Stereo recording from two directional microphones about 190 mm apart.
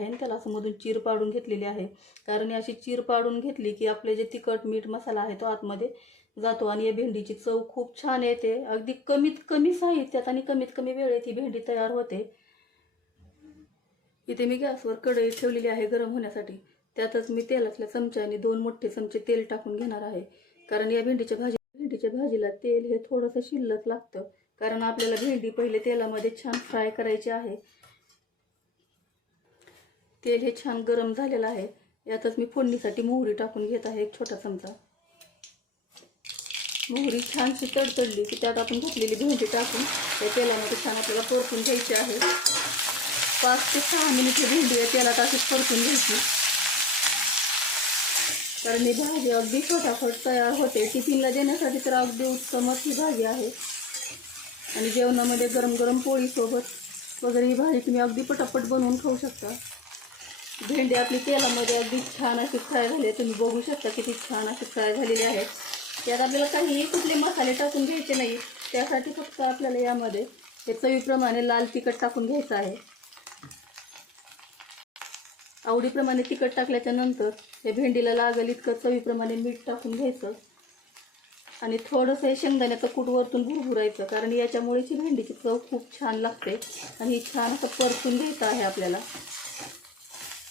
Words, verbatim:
आणि त्याला असं मधून चीर पाडून घेतलेली आहे, कारण अशी चीर पाडून घेतली की आपले जे तिखट मीठ मसाला आहे तो आतमध्ये जातो आणि या भेंडीची चव खूप छान येते. अगदी कमीत कमी साहित्यात आणि कमीत कमी वेळेत ही भेंडी तयार होते. इथे मी गॅसवर कढई ठेवलेली आहे गरम होण्यासाठी. त्यातच मी तेलातल्या चमच्याने दोन मोठे चमचे तेल टाकून घेणार आहे, कारण या भेंडीच्या भाजी भेंडीच्या भाजीला तेल हे थोडंसं शिल्लक लागतं, कारण आपल्याला भेंडी पहिले तेलामध्ये छान फ्राय करायची आहे. तेल हे छान गरम झालेलं आहे. यातच मी फोडणीसाठी मोहरी टाकून घेत आहे, एक छोटा चमचा. मोहरी छानशी तडतडली की त्यात आपण घातलेली भेंडी टाकून त्या तेलामध्ये छान आपल्याला परतून घ्यायची आहे. पाच ते सहा मिनिट ही भेंडी या तेलात अशीच परतून घ्यायची, कारण ही भाजी अगदी फटाफट तयार होते. टिफिनला देण्यासाठी तर अगदी उत्तमच ही भाजी आहे आणि जेवणामध्ये गरम गरम पोळीसोबत वगैरे ही भाजी तुम्ही अगदी पटापट बनवून खाऊ शकता. भेंडी आपली तेलामध्ये अगदी छान अशी फ्राय झाली आहे. तुम्ही बघू शकता किती छान अशी फ्राय झालेली आहे. त्यात आपल्याला काहीही कुठले मसाले टाकून घ्यायचे नाही, त्यासाठी फक्त आपल्याला यामध्ये हे चवीप्रमाणे लाल तिखट टाकून घ्यायचं आहे. आवडीप्रमाणे तिखट टाकल्याच्या नंतर हे भेंडीला लागेल इतकं चवीप्रमाणे मीठ टाकून घ्यायचं आणि थोडंसं हे शेंगदाण्याचं कूट वरतून भुरभुरायचं, कारण याच्यामुळेच ही भेंडीची चव खूप छान लागते. आणि ही छान असं परतून घ्यायचं आहे आपल्याला.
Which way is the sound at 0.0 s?
35° left (ahead or behind).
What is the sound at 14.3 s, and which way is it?
A woman's voice, 60° left (ahead or behind).